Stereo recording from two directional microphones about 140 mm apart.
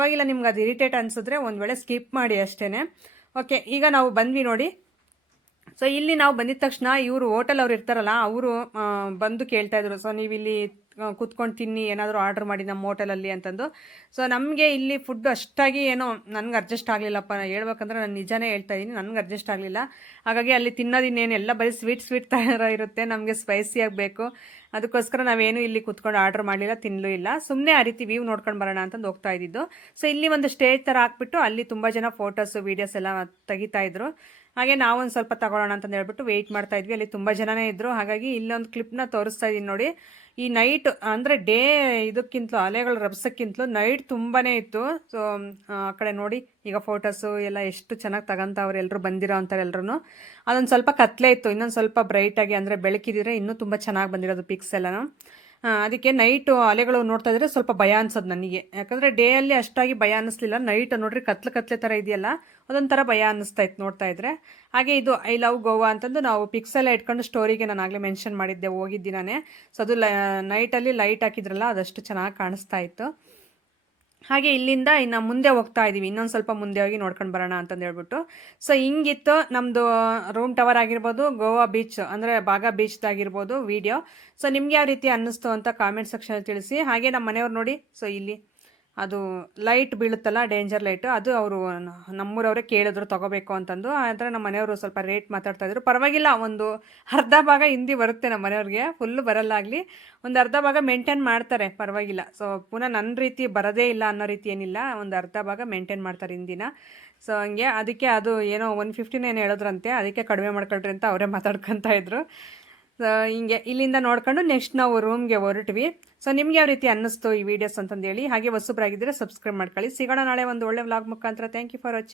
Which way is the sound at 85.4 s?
25° right (ahead or behind).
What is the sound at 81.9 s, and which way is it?
Speech, 20° right (ahead or behind).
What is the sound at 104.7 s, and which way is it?
Speech, 10° right (ahead or behind).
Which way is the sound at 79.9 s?
20° right (ahead or behind).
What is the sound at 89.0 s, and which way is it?
Speech, 20° right (ahead or behind).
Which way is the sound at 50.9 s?
20° right (ahead or behind).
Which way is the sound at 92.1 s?
Centre (ahead or behind).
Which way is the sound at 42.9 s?
20° right (ahead or behind).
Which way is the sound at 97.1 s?
Centre (ahead or behind).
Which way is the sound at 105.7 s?
5° right (ahead or behind).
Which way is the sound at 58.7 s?
30° right (ahead or behind).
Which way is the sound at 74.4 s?
50° left (ahead or behind).